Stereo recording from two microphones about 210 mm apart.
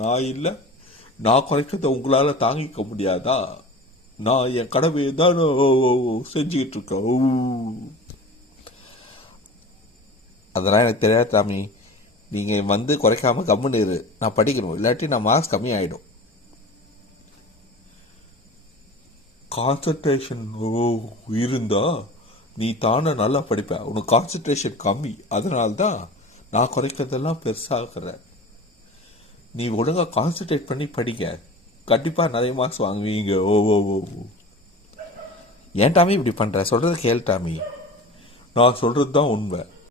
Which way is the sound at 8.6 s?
25° left (ahead or behind).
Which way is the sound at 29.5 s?
30° left (ahead or behind).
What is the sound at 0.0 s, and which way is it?
A man's voice, 30° left (ahead or behind).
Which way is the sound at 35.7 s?
30° left (ahead or behind).